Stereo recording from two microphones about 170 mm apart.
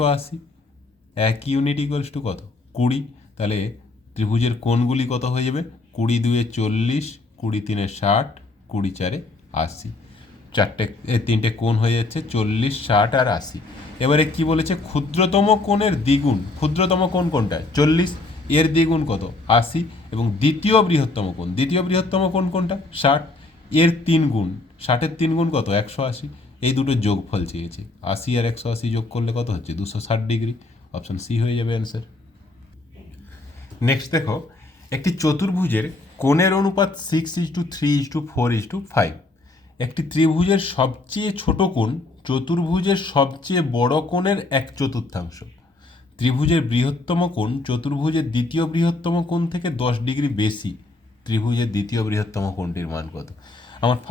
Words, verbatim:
আশি, এক unit equals to কত কুড়ি। তাহলে ত্রিভুজের কোণগুলি কত হয়ে যাবে, কুড়ি দুয়ে চল্লিশ, কুড়ি তিনে ষাট, কুড়ি চারে আশি। চারটে তিনটে কোণ হয়ে যাচ্ছে চল্লিশ, ষাট আর আশি। এবারে কি বলেছে, ক্ষুদ্রতম কোণের দ্বিগুণ, ক্ষুদ্রতম কোণ কোনটা চল্লিশ, এর দ্বিগুণ কত আশি, এবং দ্বিতীয় বৃহত্তম কোণ, দ্বিতীয় বৃহত্তম কোণ কোনটা ষাট, এর তিন গুণ, ষাটের তিন গুণ কত একশো আশি। এই দুটো যোগফল চেয়েছে, আশি আর একশো আশি যোগ করলে কত হচ্ছে দুশো ষাট ডিগ্রি। অপশন সি হয়ে যাবে অ্যান্সার। নেক্সট দেখো, একটি চতুর্ভুজের কোণের অনুপাত six is two three is two four is two five. একটি ত্রিভুজের সবচেয়ে ছোট কোণ চতুর্ভুজের সবচেয়ে বড় কোণের এক চতুর্থাংশ। ত্রিভুজের বৃহত্তম কোণ চতুর্ভুজের দ্বিতীয় বৃহত্তম কোণ থেকে দশ ডিগ্রি বেশি। ত্রিভুজের দ্বিতীয় বৃহত্তম কোণটির মান কত? আমার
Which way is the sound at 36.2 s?
15° left (ahead or behind).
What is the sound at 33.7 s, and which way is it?
Speech, 20° left (ahead or behind).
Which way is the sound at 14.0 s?
35° left (ahead or behind).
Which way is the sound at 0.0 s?
35° left (ahead or behind).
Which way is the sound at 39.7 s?
25° left (ahead or behind).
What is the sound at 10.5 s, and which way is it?
A man's voice, 30° left (ahead or behind).